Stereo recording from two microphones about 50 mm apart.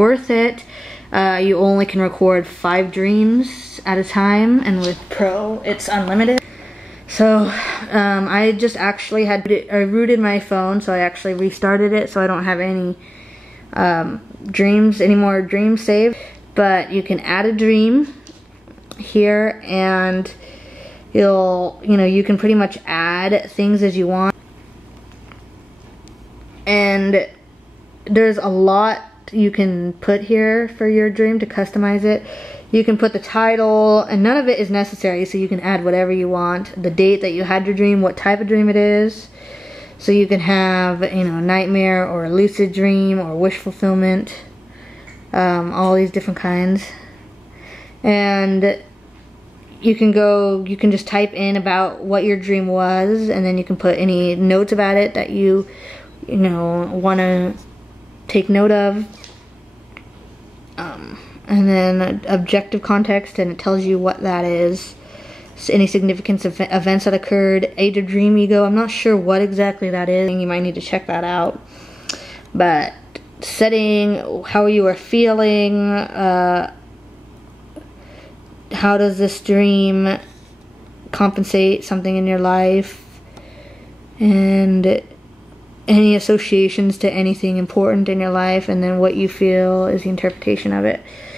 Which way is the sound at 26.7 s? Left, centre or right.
Centre.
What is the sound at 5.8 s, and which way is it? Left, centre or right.
Speech, centre.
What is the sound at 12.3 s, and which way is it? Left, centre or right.
Speech, centre.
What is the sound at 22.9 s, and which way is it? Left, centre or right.
Speech, centre.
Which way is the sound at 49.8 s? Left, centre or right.
Centre.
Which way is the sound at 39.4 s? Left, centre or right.
Centre.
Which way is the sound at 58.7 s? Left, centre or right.
Left.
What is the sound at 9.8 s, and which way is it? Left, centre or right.
Speech, centre.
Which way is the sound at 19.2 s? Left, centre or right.
Centre.